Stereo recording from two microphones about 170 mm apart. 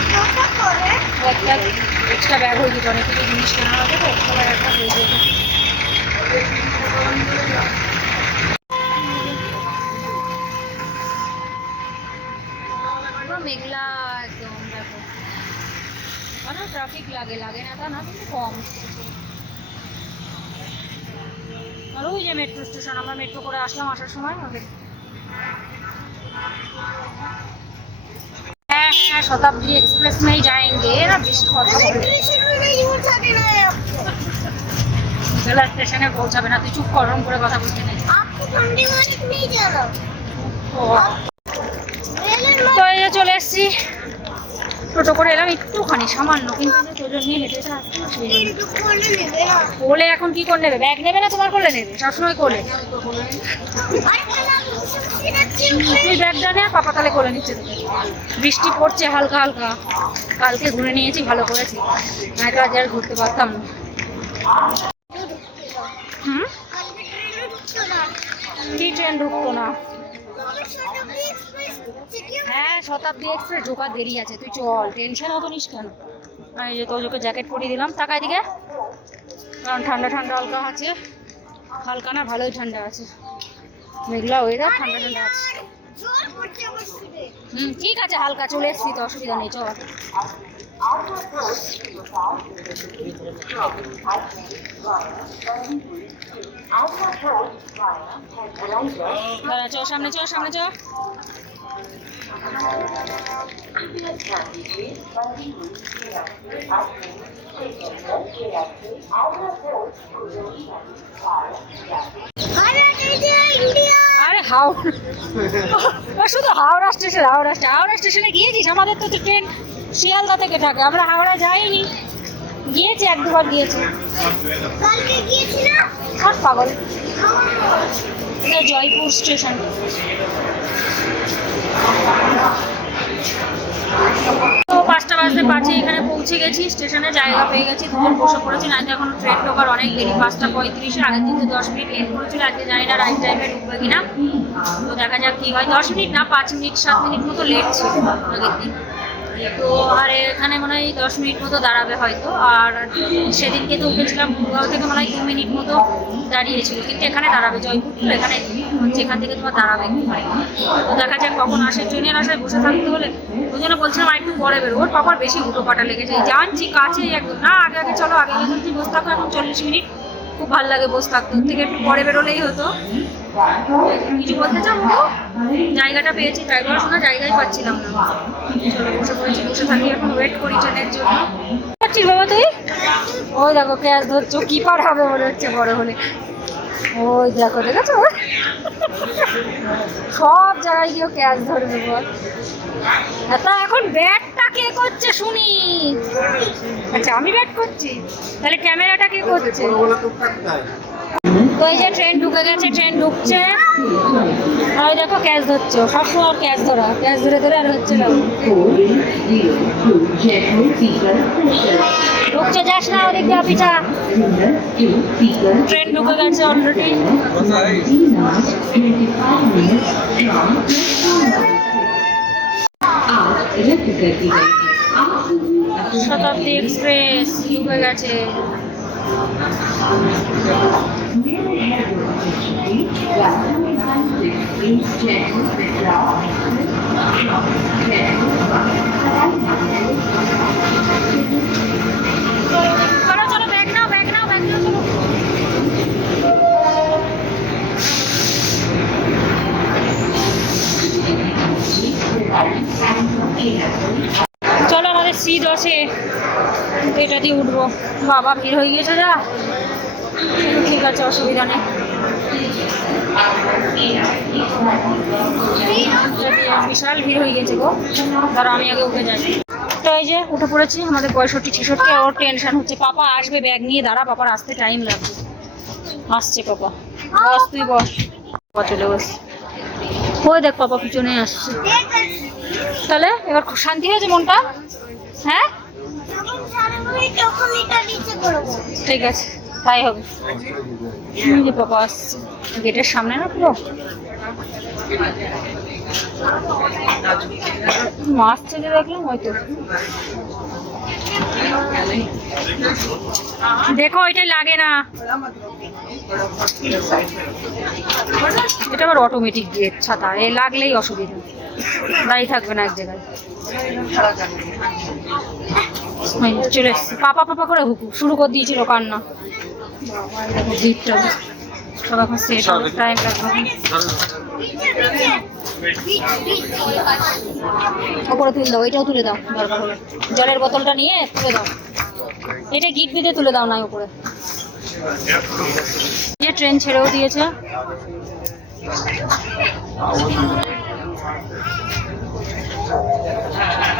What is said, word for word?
একটা extra bag হয়ে যেত, অনেক কিছু জিনিস কেনা হবে তো এক্সট্রা ব্যাগ একটা হয়ে যেত। মেঘলা একদম দেখো, মানে ট্রাফিক লাগে লাগে না তা না, কিন্তু কম। আর ওই যে মেট্রো স্টেশন, আমরা মেট্রো করে আসলাম আসার সময়। হ্যাঁ হ্যাঁ শতাব্দী एक्सप्रेस में ही जाएंगे, এরা বেশি কথা বলে। বেলা স্টেশনে পৌঁছাবে না, তুই চুপ কর, রং করে কথা বলতে নেই। তো এই চলে এসছি, টোটো করে এলাম একটুখানি সামান্য, কিন্তু তোদের নিয়ে হেঁটে কোলে এখন কি করে নেবে? ব্যাগ নেবে না তোমার কোলে নেবে? সবসময় কোলে। তুই ব্যাগটা নে, পাপা তাহলে কোলে নিচ্ছে। বৃষ্টি পড়ছে হালকা হালকা, কালকে ঘুরে নিয়েছি, ভালো করেছি, নয়তো আজ আর ঘুরতে পারতাম না। হুম কি ট্রেন ঢুকতো না? হ্যাঁ শতাব্দী এক্সপ্রেস ঢোকার দেরি আছে, তুই চল, টেনশন অত নিস কেন। এই যে তোজোকে জ্যাকেট পরিয়ে দিলাম, তাকায় দিকে, কারণ ঠান্ডা ঠান্ডা হালকা আছে, হালকা না ভালোই ঠান্ডা আছে, মেঘলা ওয়েদার, ঠান্ডা ঠান্ডা আছে। হুম ঠিক আছে, হালকা চলে এসছি তো, অসুবিধা নেই, চল। চ সামনে চ সামনে চ। আরে হাওড়া, শুধু হাওড়া স্টেশন, হাওড়া হাওড়া স্টেশনে গিয়েছিস? আমাদের তো ট্রেন শিয়ালদা থেকে থাকে, আমরা হাওড়া যাইনি। গিয়েছি এক দুবার গিয়েছি। আর পাগল, জয়পুর স্টেশন। তো পাঁচটা বাজতে পারছি, এখানে পৌঁছে গেছি, স্টেশনে জায়গা পেয়ে গেছি, দুজন বসে পড়েছি। না তো এখনো ট্রেন ঢোকার অনেক দেরি, পাঁচটা পঁয়ত্রিশে, আগের দিন তো দশ মিনিট লেট করেছিল, আজকে জানি না রাইট টাইমে ঢুকবে কিনা, তো দেখা যাক কি হয়। দশ মিনিট না, পাঁচ মিনিট সাত মিনিট মতো লেট ছিল আগের দিন, তো আর এখানে মনে হয় দশ মিনিট মতো দাঁড়াবে হয়তো। আর সেদিনকে তো উঠেছিলাম গুরগাঁও থেকে, মনে হয় দু মিনিট মতো দাঁড়িয়েছিল, কিন্তু এখানে দাঁড়াবে, জয়পুর তো এখানে হচ্ছে, এখান থেকে তোমার দাঁড়াবে একটুখানি। তো দেখা যাক কখন আসে, ট্রেনের আসায় বসে থাকতে হলে ওই জন্য বলছিলাম আর একটু পরে বেরো। ওর পাপার বেশি উল্টো পাটা লেগেছে, জানছি কাছে একদম না, আগে আগে চলো, আগে আগে যদি বসে থাকো, এখন চল্লিশ মিনিট খুব ভালো লাগে বসে থাকতে, ওর থেকে একটু পরে বেরোলেই হতো। কিছু বলতে চাও? জায়গাটা পেয়েছি, ট্রাই করার সময় জায়গায় পাচ্ছিলাম না, চলো বসে পড়েছি, বসে থাকি, এখন ওয়েট করি ট্রেনের জন্য। বাবা তুই ওই দেখো পেঁয়াজ ধরছো, কি পার হবে মনে হচ্ছে বড় হলে। ওই দেখো দেখেছো সব জায়গায় গিয়ে ক্যাচ ধরে দেবো। তা এখন ব্যাটটা কে করছে শুনি? আচ্ছা আমি ব্যাট করছি, তাহলে ক্যামেরাটা কে করছে? ওই যে ট্রেন ঢুকে গেছে, ট্রেন ঢুকছে আর দেখো ক্যাচ ধরছে, সবসময় ক্যাচ ধরা, ক্যাচ ধরে ধরে আর হচ্ছে না। ঢুকছে, যাস না ওদিক দিয়ে পিছা, ট্রেন ঢুকে গেছে অলরেডি। শতাব্দী এক্সপ্রেস ঢুকে গেছে। চলো চলো ব্যাগ নাও, ব্যাগ নাও, ব্যাগ নাও, চলো। চলো আমাদের সি দশে এটা দিয়ে উঠবো। বাবা ভিড় হয়ে গিয়েছে যা, ঠিক আছে অসুবিধা নেই। বিশাল ভিড় হয়ে গেছে গো, ধরো আমি আগে উঠে যাই। তো এই যে উঠে পড়েছি, আমাদের পঁয়ষট্টি ছেষট্টি। ওর টেনশন হচ্ছে, পাপা আসবে ব্যাগ নিয়ে, দাঁড়া পাপার আসতে টাইম লাগবে। আসছে পাপা, বস তুই বস। পাপা চলে বস, ওই দেখ পাপা পিছনে আসছে। তাহলে এবার খুব শান্তি হয়েছে মনটা? হ্যাঁ ঠিক আছে, তাই হবে। যে পাপা আসছে গেটের সামনে না পুরো, আসছে যে দেখলাম হয়তো। দেখো ওইটাই লাগে না, এটা আবার অটোমেটিক গেট, ছাতা এ লাগলেই অসুবিধা, দাঁড়িয়ে থাকবে না এক জায়গায়। চলে এসছে, পাপা পাপা করে শুরু করে দিয়েছিল কান্না। জিপটা সব এখন সেট হবে, টাইম লাগবে। ওপরে তুলে দাও, এটাও তুলে দাও দরকার হলে, জলের বোতলটা নিয়ে তুলে দাও, এটা গিট বিদে তুলে দাও না উপরে। যে ট্রেন ছেড়েও দিয়েছে,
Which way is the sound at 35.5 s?
10° left (ahead or behind).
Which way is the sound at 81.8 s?
30° left (ahead or behind).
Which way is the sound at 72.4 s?
20° left (ahead or behind).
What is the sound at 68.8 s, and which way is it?
A woman's voice, 15° left (ahead or behind).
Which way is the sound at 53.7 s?
35° left (ahead or behind).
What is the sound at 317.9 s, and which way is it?
A woman's voice, 5° left (ahead or behind).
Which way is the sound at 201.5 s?
15° left (ahead or behind).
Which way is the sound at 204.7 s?
15° left (ahead or behind).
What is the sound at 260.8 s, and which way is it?
A woman's voice, 15° left (ahead or behind).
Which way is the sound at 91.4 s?
85° left.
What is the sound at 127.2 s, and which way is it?
Speech, 55° left (ahead or behind).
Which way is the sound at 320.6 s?
25° left (ahead or behind).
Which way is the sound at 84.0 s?
15° left (ahead or behind).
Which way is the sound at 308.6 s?
10° left (ahead or behind).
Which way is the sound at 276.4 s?
50° left (ahead or behind).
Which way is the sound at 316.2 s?
10° left (ahead or behind).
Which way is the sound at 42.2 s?
20° left (ahead or behind).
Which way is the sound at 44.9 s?
5° left (ahead or behind).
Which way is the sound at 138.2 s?
5° left (ahead or behind).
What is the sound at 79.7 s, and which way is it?
A woman's voice, 10° left (ahead or behind).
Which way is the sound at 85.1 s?
60° left (ahead or behind).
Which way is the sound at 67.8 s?
65° left (ahead or behind).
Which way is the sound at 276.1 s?
30° left (ahead or behind).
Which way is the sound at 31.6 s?
35° left (ahead or behind).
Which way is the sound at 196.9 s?
15° left (ahead or behind).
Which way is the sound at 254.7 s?
35° left (ahead or behind).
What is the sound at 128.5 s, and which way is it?
A woman's voice, 20° left (ahead or behind).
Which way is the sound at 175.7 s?
Centre (ahead or behind).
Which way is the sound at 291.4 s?
30° left (ahead or behind).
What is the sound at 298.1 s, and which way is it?
Speech, 5° right (ahead or behind).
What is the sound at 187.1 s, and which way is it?
A woman's voice, 15° left (ahead or behind).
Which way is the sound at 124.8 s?
85° left.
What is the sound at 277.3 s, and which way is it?
A woman's voice, 5° left (ahead or behind).